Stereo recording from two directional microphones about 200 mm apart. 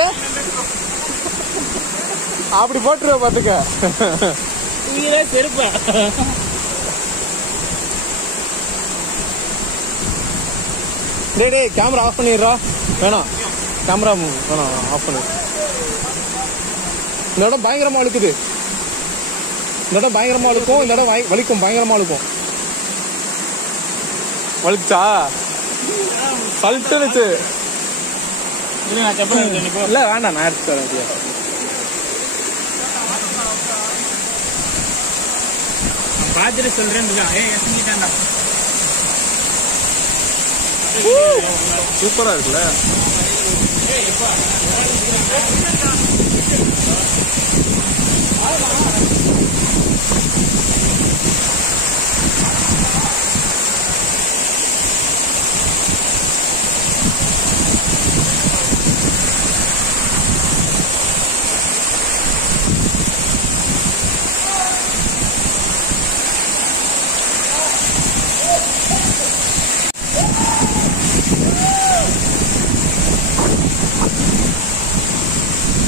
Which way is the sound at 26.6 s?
25° right (ahead or behind).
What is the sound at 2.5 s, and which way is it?
Speech, 25° right (ahead or behind).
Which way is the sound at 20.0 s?
50° right (ahead or behind).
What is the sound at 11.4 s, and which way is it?
Speech, 35° right (ahead or behind).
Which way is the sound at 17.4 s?
50° right (ahead or behind).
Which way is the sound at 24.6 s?
20° right (ahead or behind).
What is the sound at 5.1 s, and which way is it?
Speech, 35° right (ahead or behind).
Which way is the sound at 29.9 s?
15° left (ahead or behind).